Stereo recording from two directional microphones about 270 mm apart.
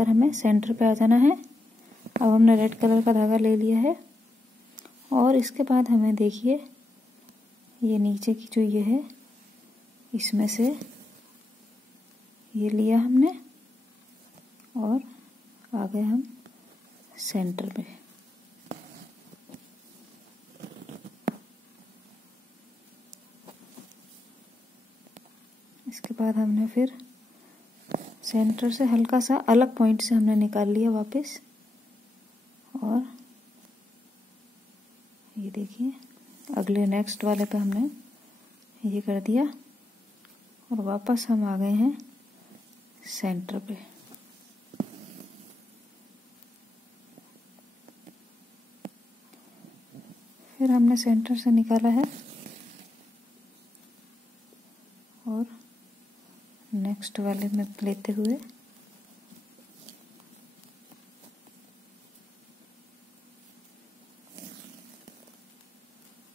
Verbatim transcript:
हमें सेंटर पे आ जाना है। अब हमने रेड कलर का धागा ले लिया है और इसके बाद हमें देखिए ये नीचे की जो ये है इसमें से ये लिया हमने और आ गए हम सेंटर में। इसके बाद हमने फिर सेंटर से हल्का सा अलग पॉइंट से हमने निकाल लिया वापस और ये देखिए अगले नेक्स्ट वाले पे हमने ये कर दिया और वापस हम आ गए हैं सेंटर पे। फिर हमने सेंटर से निकाला है और नेक्स्ट वाले में लेते हुए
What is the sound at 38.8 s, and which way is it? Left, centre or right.
A woman's voice, right.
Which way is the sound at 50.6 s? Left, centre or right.
Right.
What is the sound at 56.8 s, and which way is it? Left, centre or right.
Speech, right.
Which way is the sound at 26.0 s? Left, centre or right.
Right.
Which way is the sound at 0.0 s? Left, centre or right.
Right.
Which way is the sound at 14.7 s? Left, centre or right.
Centre.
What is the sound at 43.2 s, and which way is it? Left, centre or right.
A woman's voice, right.